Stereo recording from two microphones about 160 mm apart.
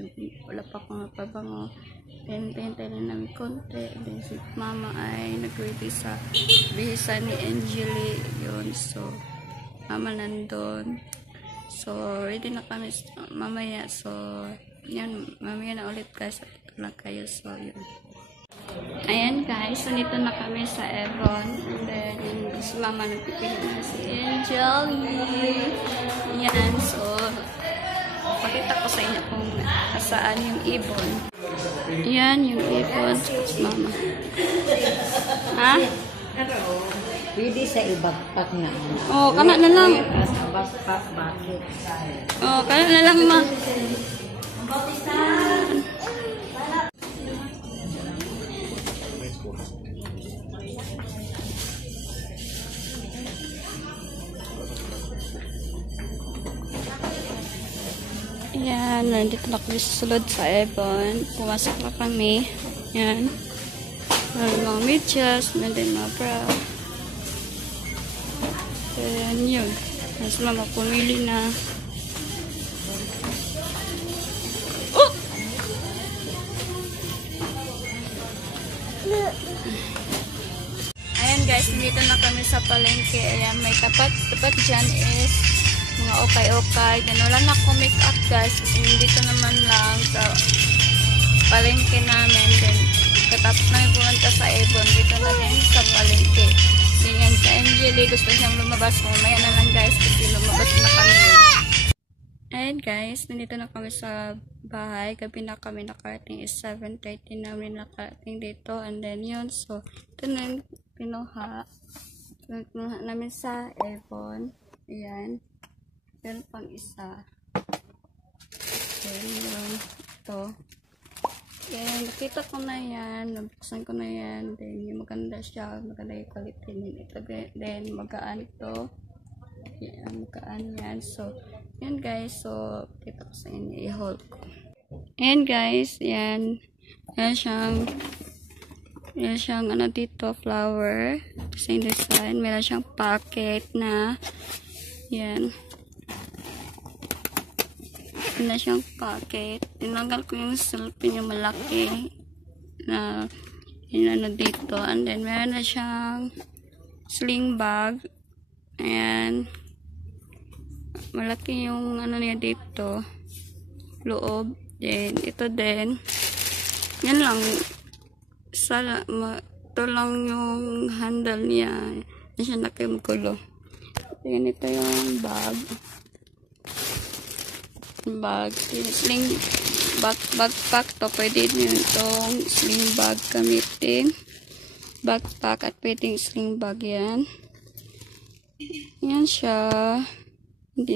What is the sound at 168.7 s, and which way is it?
A woman's voice, 10° right (ahead or behind).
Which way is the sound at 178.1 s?
5° right (ahead or behind).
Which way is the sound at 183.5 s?
10° right (ahead or behind).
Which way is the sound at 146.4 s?
35° left (ahead or behind).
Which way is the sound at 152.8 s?
5° right (ahead or behind).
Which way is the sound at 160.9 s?
Centre (ahead or behind).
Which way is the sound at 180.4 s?
5° right (ahead or behind).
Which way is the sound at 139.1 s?
5° right (ahead or behind).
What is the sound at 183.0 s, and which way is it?
Speech, 25° right (ahead or behind).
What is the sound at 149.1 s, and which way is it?
Speech, 10° right (ahead or behind).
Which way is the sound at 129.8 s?
30° left (ahead or behind).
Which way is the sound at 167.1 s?
15° right (ahead or behind).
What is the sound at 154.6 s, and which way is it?
Speech, 5° right (ahead or behind).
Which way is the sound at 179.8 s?
Centre (ahead or behind).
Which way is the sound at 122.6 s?
Centre (ahead or behind).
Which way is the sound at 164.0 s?
5° right (ahead or behind).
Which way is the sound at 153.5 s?
5° left (ahead or behind).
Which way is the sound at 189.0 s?
15° right (ahead or behind).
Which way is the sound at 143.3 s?
10° right (ahead or behind).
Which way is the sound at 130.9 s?
Centre (ahead or behind).